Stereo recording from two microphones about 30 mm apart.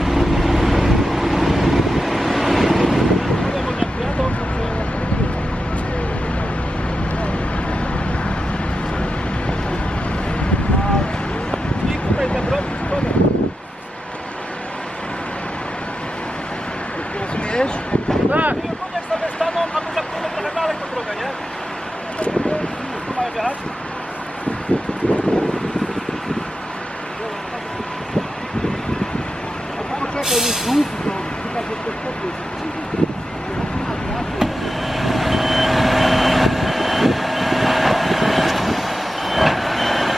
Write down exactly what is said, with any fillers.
Rozumiesz? Tak. I ogólnie sobie staną, a my zapłyniemy trochę dalej po drogę, nie? Tu mają jechać. A to poczekaj, nie długo, to chyba, że to spokój.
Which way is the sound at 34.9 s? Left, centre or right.
Centre.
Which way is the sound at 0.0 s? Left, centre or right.
Centre.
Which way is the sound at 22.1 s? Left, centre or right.
Left.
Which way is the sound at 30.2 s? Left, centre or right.
Centre.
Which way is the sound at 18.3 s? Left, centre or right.
Right.